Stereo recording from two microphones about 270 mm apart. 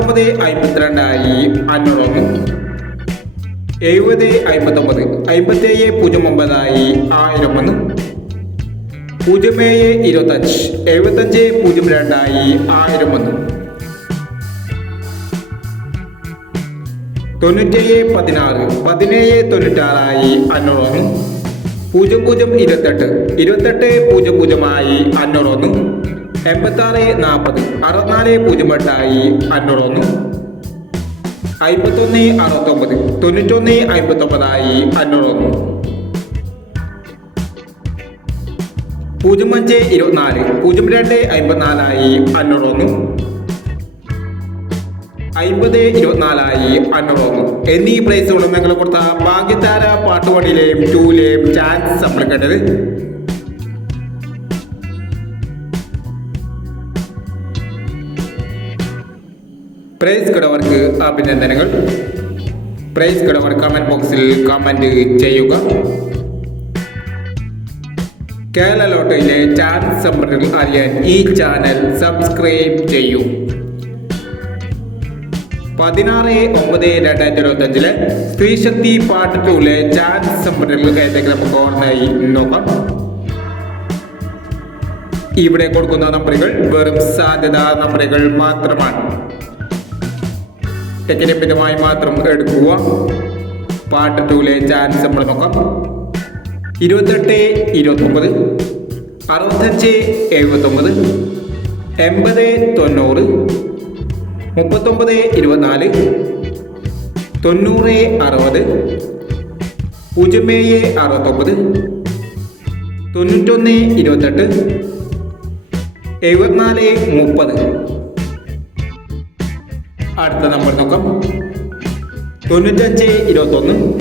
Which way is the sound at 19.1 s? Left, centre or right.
Left.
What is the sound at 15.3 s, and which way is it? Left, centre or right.
Music, centre.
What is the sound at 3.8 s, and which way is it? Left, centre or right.
Music, left.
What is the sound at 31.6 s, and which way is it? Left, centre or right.
Speech, left.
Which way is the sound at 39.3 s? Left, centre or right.
Left.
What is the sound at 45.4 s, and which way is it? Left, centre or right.
Speech, left.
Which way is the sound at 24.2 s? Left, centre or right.
Left.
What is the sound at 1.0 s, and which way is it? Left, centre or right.
Music, left.